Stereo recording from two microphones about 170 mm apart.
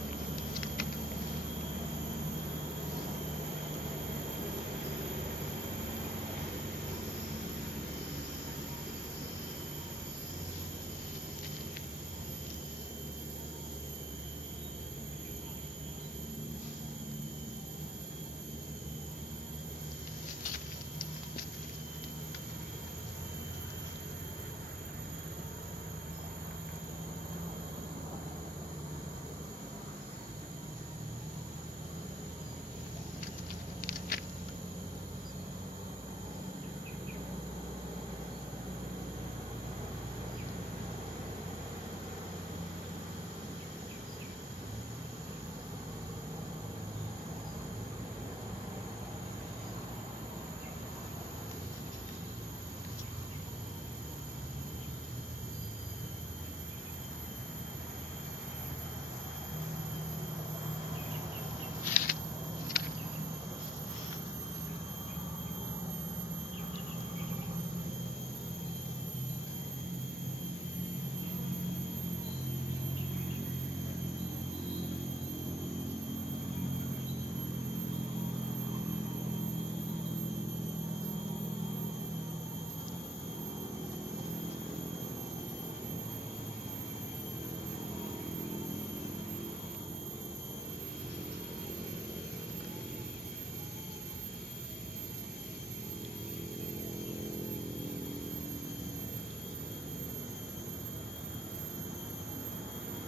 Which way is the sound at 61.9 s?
50° left (ahead or behind).